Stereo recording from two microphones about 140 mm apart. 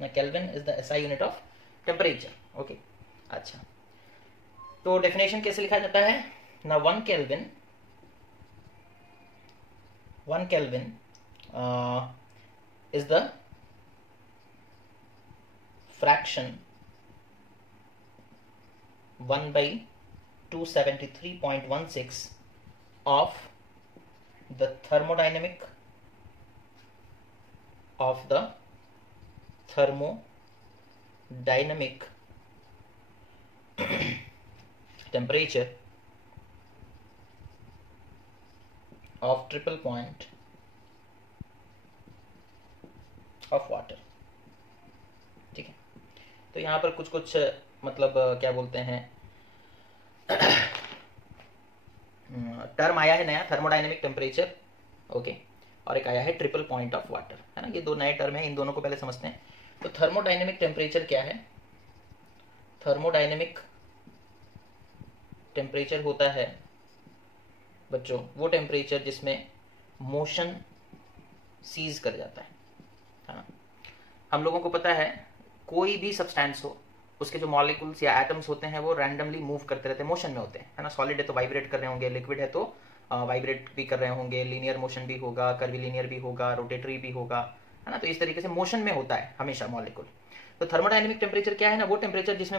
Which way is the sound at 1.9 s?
20° left (ahead or behind).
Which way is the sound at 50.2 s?
20° left (ahead or behind).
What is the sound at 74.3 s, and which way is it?
Speech, 15° left (ahead or behind).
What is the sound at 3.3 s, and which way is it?
Speech, 30° left (ahead or behind).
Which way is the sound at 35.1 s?
45° left (ahead or behind).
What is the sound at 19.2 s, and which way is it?
Speech, 40° left (ahead or behind).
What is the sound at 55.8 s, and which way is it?
Speech, 35° left (ahead or behind).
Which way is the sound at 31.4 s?
45° left (ahead or behind).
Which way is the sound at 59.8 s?
50° left (ahead or behind).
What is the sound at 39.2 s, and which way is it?
Speech, 40° left (ahead or behind).